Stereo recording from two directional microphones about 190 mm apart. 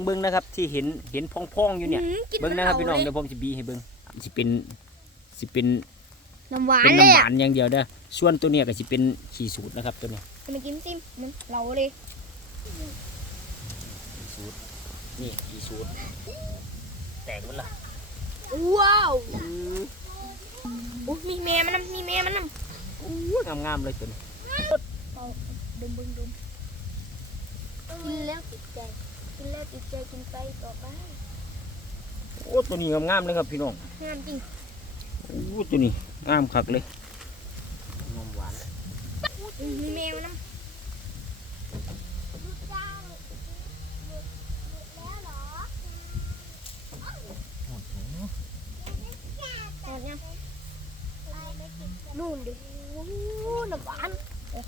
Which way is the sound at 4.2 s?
65° left (ahead or behind).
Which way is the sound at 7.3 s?
65° left (ahead or behind).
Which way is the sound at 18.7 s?
20° right (ahead or behind).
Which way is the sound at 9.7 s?
30° left (ahead or behind).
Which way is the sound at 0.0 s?
20° left (ahead or behind).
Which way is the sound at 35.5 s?
50° left (ahead or behind).